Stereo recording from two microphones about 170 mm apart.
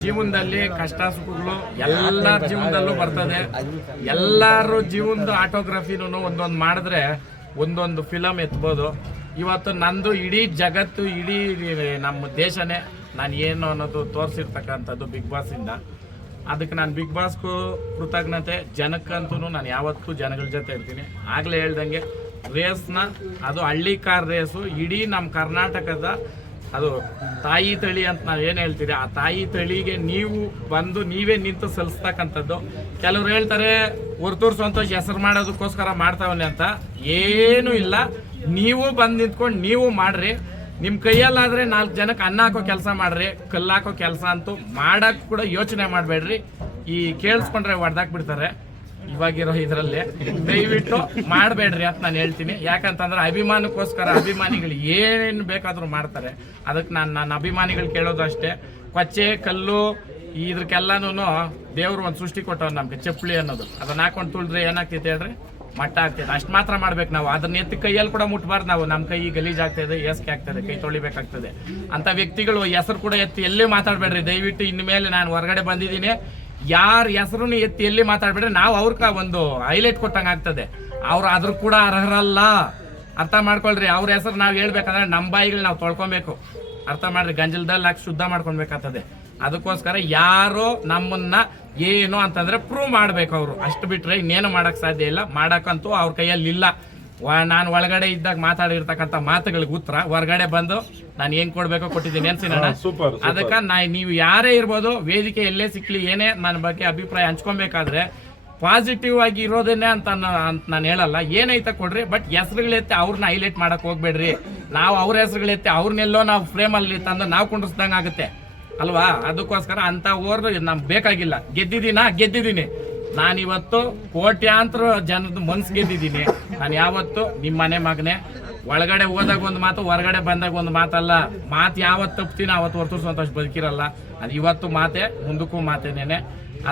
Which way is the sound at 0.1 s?
10° left (ahead or behind).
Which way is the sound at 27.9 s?
10° left (ahead or behind).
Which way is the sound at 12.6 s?
15° left (ahead or behind).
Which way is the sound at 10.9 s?
55° left (ahead or behind).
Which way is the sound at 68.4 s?
10° left (ahead or behind).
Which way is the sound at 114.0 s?
15° left (ahead or behind).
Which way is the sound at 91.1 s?
15° left (ahead or behind).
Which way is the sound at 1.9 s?
15° right (ahead or behind).